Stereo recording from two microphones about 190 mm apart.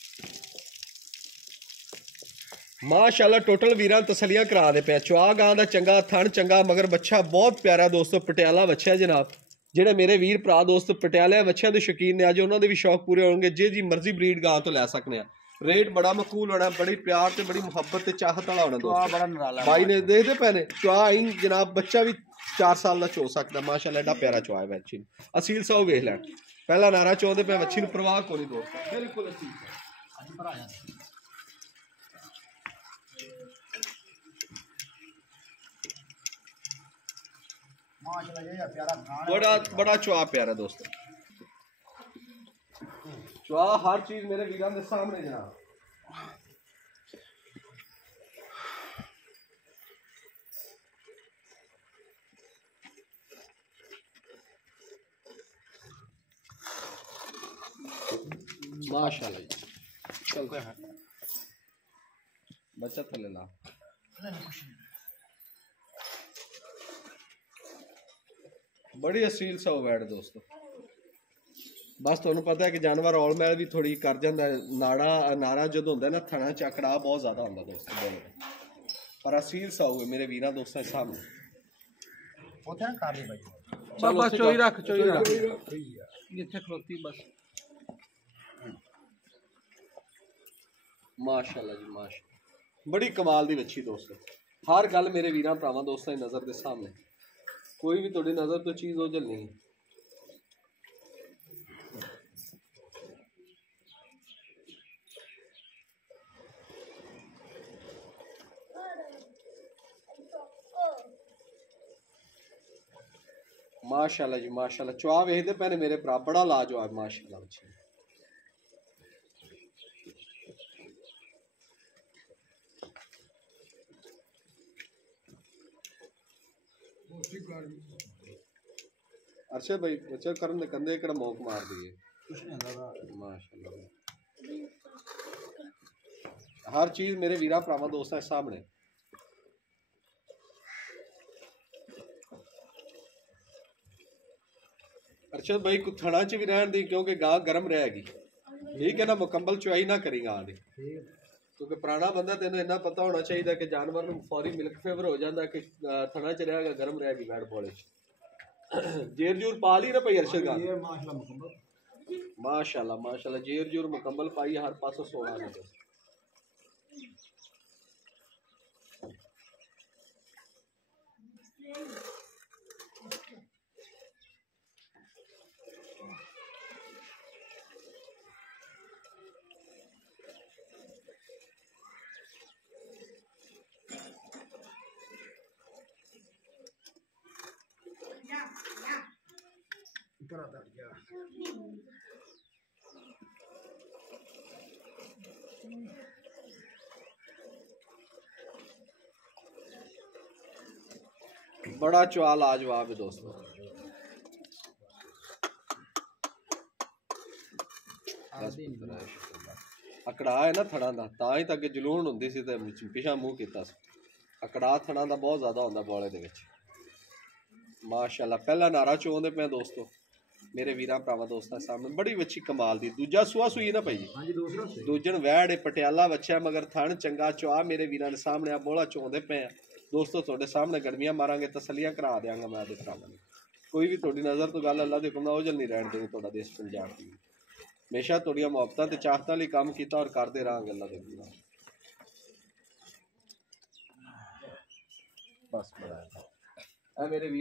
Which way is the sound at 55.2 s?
5° left (ahead or behind).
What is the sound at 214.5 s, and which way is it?
Speech, 45° right (ahead or behind).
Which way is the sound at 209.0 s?
10° right (ahead or behind).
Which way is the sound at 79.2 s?
55° left (ahead or behind).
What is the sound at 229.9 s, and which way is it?
A man's voice, 40° right (ahead or behind).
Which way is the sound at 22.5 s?
15° right (ahead or behind).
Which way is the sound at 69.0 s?
55° left (ahead or behind).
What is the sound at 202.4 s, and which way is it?
A man's voice, 40° right (ahead or behind).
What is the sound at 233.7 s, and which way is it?
A man's voice, 35° right (ahead or behind).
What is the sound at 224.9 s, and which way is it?
A man's voice, 40° right (ahead or behind).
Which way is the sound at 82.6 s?
10° right (ahead or behind).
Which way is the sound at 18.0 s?
20° right (ahead or behind).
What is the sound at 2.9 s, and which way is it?
A man's voice, 50° right (ahead or behind).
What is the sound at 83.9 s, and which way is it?
A man's voice, 30° left (ahead or behind).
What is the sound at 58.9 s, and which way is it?
Speech, 40° left (ahead or behind).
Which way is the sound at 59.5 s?
20° left (ahead or behind).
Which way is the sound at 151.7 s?
45° right (ahead or behind).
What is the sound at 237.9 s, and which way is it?
A man's voice, 35° right (ahead or behind).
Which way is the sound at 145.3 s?
40° right (ahead or behind).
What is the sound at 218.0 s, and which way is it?
Speech, 40° right (ahead or behind).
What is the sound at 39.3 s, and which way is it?
A man's voice, 55° right (ahead or behind).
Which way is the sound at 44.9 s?
30° left (ahead or behind).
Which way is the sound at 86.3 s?
5° left (ahead or behind).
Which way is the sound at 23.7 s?
35° right (ahead or behind).